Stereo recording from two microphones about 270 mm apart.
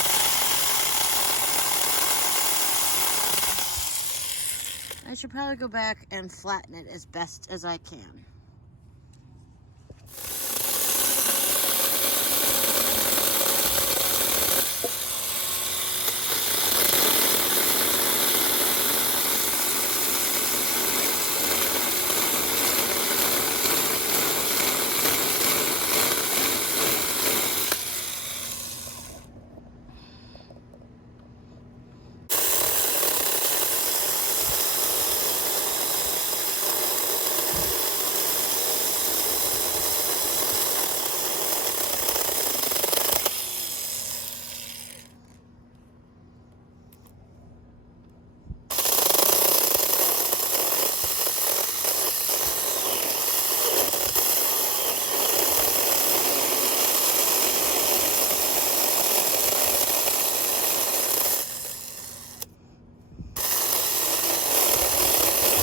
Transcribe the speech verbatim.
I should probably go back and flatten it as best as I can.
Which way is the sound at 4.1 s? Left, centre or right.
Left.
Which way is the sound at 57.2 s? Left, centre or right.
Right.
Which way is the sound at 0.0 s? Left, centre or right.
Centre.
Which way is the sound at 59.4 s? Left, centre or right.
Right.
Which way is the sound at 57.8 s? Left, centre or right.
Centre.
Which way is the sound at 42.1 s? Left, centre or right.
Right.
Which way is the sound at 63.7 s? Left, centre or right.
Centre.